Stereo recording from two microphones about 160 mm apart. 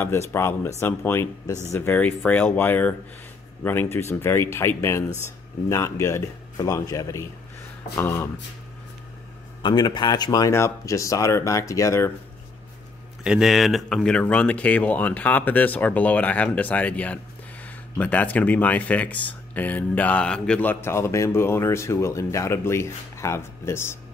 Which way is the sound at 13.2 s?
5° right (ahead or behind).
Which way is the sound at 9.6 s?
25° left (ahead or behind).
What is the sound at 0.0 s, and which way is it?
Speech, 15° left (ahead or behind).